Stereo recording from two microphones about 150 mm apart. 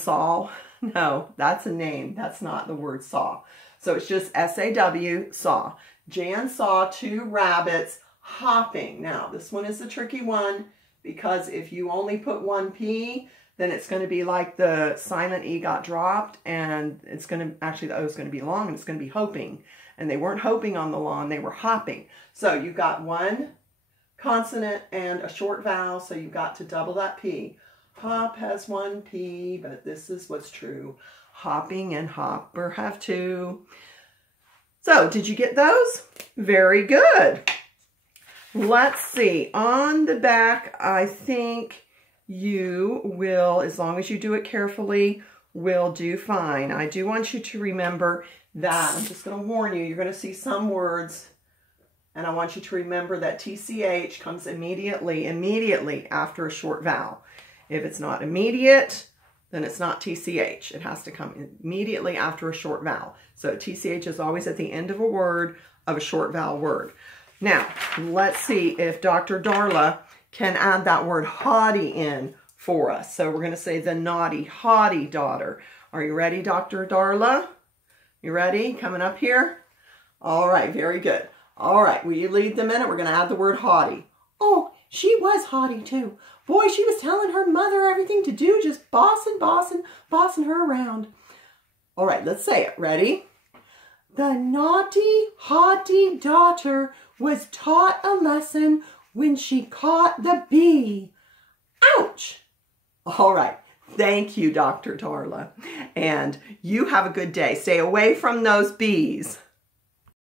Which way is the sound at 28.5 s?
Centre (ahead or behind).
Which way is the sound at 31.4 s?
5° right (ahead or behind).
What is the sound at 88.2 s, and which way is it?
A woman's voice, 35° right (ahead or behind).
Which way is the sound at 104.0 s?
15° right (ahead or behind).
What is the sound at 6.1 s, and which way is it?
Speech, centre (ahead or behind).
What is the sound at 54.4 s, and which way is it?
Speech, 10° right (ahead or behind).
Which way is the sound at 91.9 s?
35° right (ahead or behind).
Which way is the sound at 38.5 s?
10° right (ahead or behind).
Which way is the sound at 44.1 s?
10° right (ahead or behind).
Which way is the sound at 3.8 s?
5° right (ahead or behind).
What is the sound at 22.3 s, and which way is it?
Speech, centre (ahead or behind).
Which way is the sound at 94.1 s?
35° right (ahead or behind).